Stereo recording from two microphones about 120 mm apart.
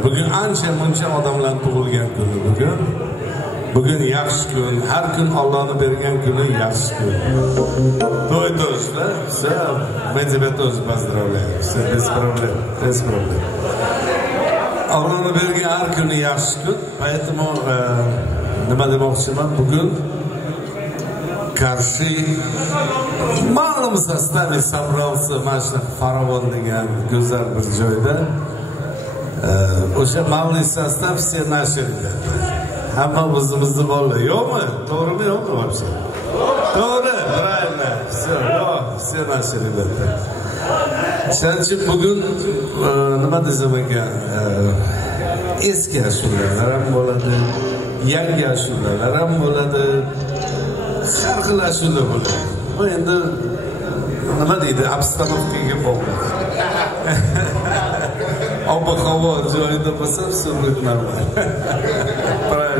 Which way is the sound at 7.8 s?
25° right (ahead or behind).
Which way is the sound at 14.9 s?
20° right (ahead or behind).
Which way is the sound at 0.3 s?
20° right (ahead or behind).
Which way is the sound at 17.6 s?
20° right (ahead or behind).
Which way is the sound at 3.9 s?
25° right (ahead or behind).